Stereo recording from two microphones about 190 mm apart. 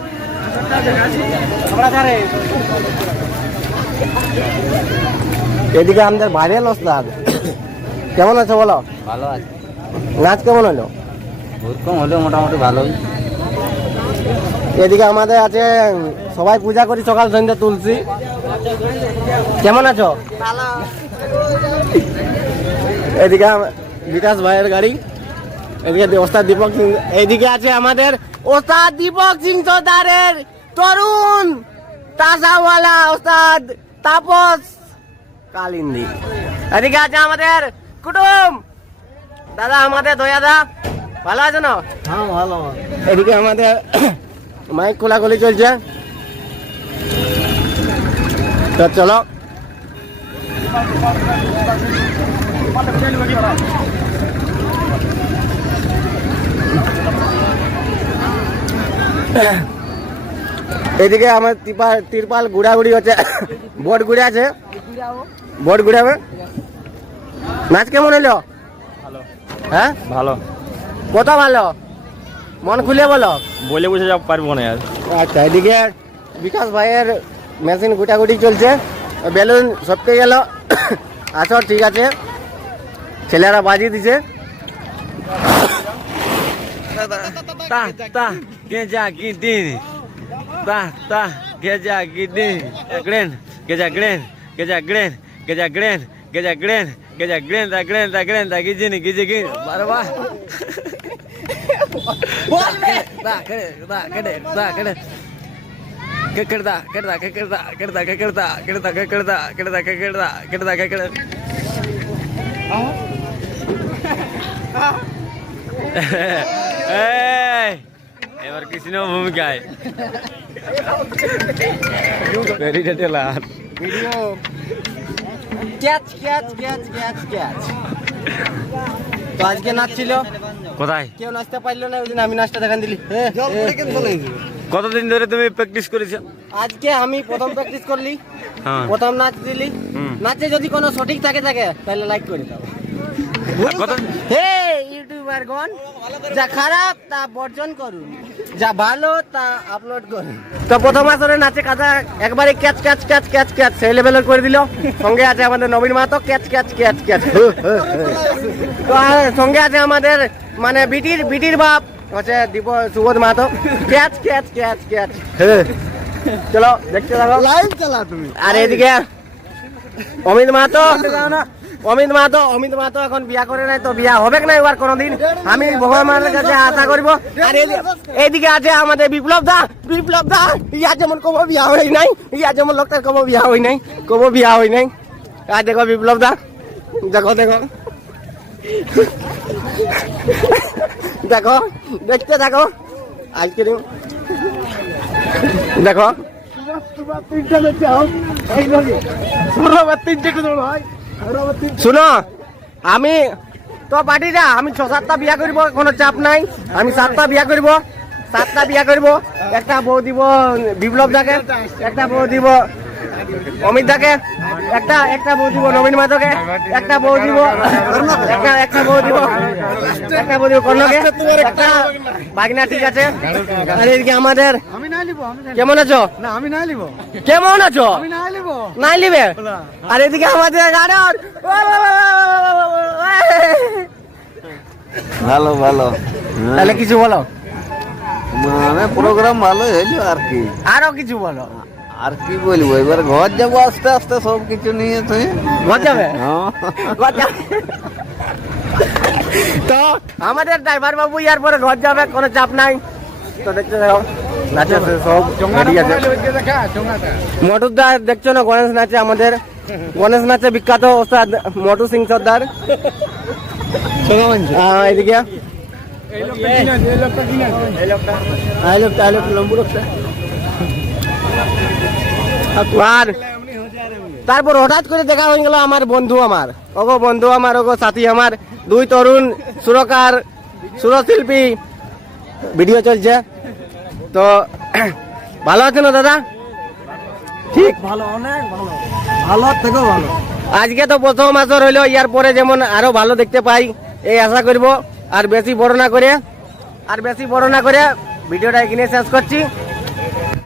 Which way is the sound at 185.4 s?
Centre (ahead or behind).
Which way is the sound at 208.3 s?
Centre (ahead or behind).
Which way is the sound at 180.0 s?
25° left (ahead or behind).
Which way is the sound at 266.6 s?
25° right (ahead or behind).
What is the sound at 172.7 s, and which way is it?
A man's voice, 30° right (ahead or behind).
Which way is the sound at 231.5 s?
15° right (ahead or behind).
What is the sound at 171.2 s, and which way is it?
A man's voice, 15° right (ahead or behind).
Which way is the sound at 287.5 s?
5° right (ahead or behind).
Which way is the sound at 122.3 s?
20° right (ahead or behind).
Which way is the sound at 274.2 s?
10° left (ahead or behind).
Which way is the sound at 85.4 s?
20° right (ahead or behind).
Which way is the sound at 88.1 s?
5° right (ahead or behind).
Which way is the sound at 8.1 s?
15° right (ahead or behind).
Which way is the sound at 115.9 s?
5° right (ahead or behind).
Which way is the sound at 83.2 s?
15° right (ahead or behind).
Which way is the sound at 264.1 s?
35° right (ahead or behind).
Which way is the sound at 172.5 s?
45° right (ahead or behind).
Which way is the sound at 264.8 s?
10° left (ahead or behind).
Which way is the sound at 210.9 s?
20° left (ahead or behind).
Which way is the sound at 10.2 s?
15° right (ahead or behind).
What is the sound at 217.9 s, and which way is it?
A man's voice, 15° right (ahead or behind).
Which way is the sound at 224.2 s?
10° right (ahead or behind).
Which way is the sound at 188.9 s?
60° right (ahead or behind).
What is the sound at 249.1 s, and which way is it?
Speech, 50° right (ahead or behind).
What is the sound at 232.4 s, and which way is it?
Cat, 25° right (ahead or behind).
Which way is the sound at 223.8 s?
50° right (ahead or behind).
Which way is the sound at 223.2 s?
40° right (ahead or behind).